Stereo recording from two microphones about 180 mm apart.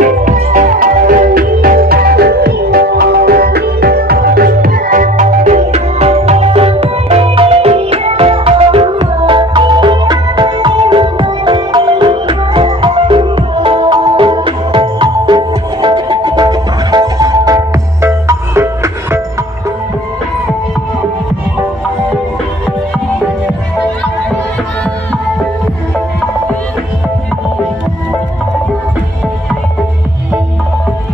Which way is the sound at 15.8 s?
25° right (ahead or behind).